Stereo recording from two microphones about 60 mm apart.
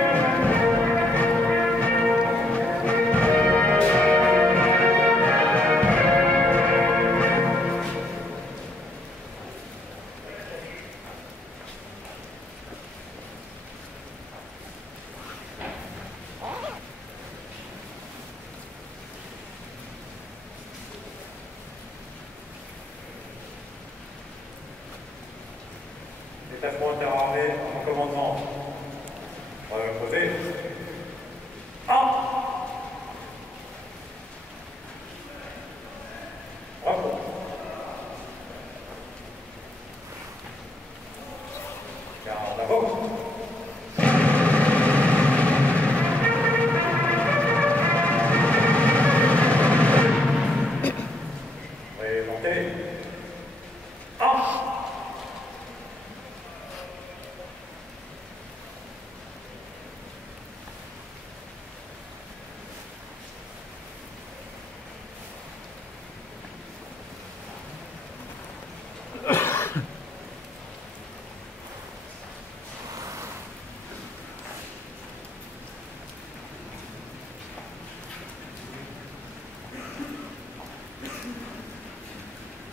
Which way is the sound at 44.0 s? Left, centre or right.
Left.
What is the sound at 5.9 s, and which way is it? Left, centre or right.
Change ringing, centre.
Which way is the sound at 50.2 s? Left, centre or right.
Centre.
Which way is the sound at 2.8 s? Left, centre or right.
Left.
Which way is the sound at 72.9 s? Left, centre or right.
Right.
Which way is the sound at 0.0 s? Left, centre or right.
Left.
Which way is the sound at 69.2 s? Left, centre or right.
Left.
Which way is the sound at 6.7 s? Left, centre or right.
Centre.